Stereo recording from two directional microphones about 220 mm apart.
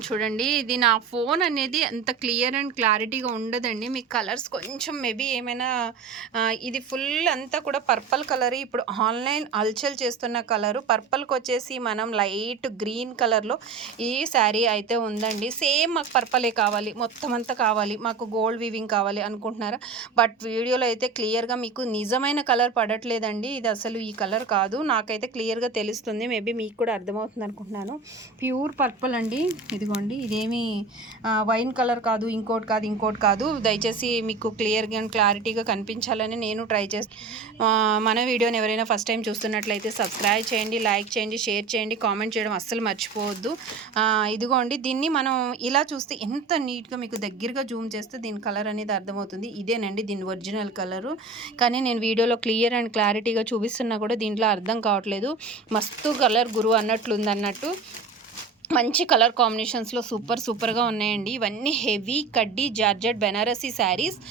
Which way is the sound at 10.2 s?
25° right (ahead or behind).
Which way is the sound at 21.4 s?
5° left (ahead or behind).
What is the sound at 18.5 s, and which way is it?
Speech, 5° left (ahead or behind).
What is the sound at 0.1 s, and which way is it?
A woman's voice, 5° left (ahead or behind).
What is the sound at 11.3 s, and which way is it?
Speech, centre (ahead or behind).